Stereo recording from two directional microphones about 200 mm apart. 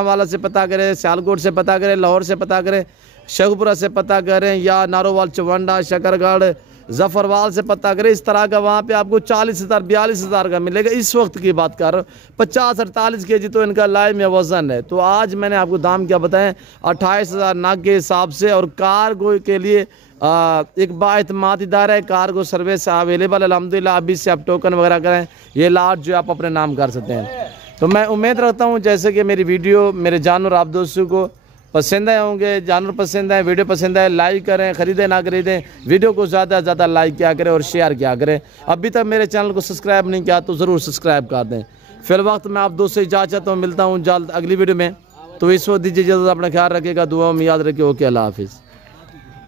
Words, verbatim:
वाला से पता करें, सियालकोट से पता करें, लाहौर से पता करें, शेखपुरा से पता करें या नारोवाल, चवंडा, शकरगढ़, जफरवाल से पता करें, इस तरह का वहाँ पे आपको चालीस हज़ार बयालीस हज़ार का मिलेगा। इस वक्त की बात कर रहा हूँ, पचास अड़तालीस के जी तो इनका लाइव में वज़न है। तो आज मैंने आपको दाम क्या बताएं, अट्ठाईस हज़ार नाग के हिसाब से। और कार्गो के लिए आ, एक बाएतमाद इदारा है, कार्गो सर्विस अवेलेबल अल्हम्दुलिल्लाह। अभी से आप टोकन वगैरह करें, ये लाट जो आप अपने नाम कर सकते हैं। तो मैं उम्मीद रखता हूँ जैसे कि मेरी वीडियो, मेरे जानवर आप दोस्तों को पसंद आए होंगे। जानवर पसंद आए, वीडियो पसंद आए, लाइक करें, ख़रीदें ना खरीदें, वीडियो को ज़्यादा से ज़्यादा लाइक किया करें और शेयर किया करें। अभी तक मेरे चैनल को सब्सक्राइब नहीं किया तो ज़रूर सब्सक्राइब कर दें। फिर वक्त मैं आप दोस्तों से इजाज़त चाहता हूँ, मिलता हूँ जल्द अगली वीडियो में। तो इस वक्त दीजिए इजाज़त, अपना ख्याल रखिएगा, दुआ में याद रखिए। ओके, अल्लाह हाफिज़।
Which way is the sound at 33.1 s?
10° right (ahead or behind).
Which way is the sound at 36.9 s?
10° right (ahead or behind).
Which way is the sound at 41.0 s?
15° right (ahead or behind).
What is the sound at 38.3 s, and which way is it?
Speech, 10° right (ahead or behind).